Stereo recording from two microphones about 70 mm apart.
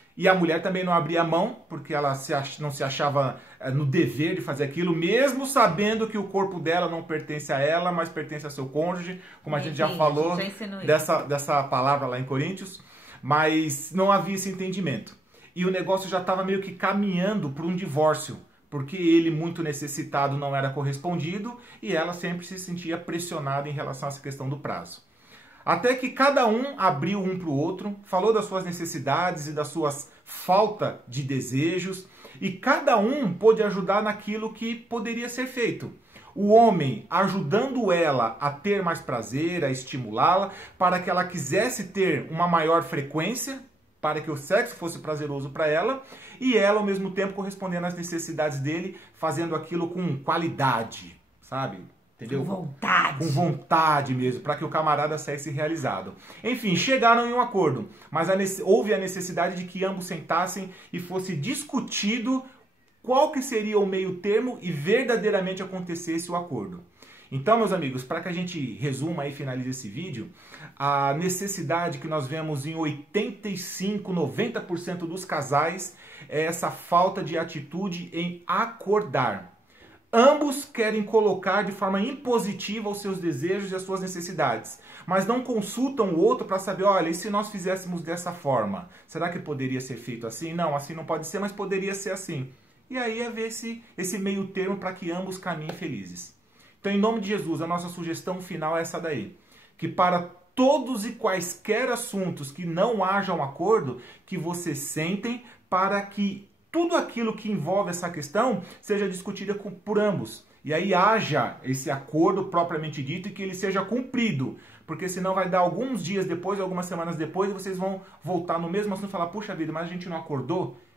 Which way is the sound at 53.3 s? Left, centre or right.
Right.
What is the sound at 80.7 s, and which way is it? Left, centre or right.
A man's voice, right.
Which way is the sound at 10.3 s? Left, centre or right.
Left.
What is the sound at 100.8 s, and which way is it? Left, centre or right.
Speech, right.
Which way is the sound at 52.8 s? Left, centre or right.
Left.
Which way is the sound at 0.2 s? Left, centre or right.
Right.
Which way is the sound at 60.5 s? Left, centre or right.
Right.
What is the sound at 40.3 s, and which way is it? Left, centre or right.
Speech, right.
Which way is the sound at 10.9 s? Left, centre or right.
Right.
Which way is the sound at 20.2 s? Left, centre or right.
Right.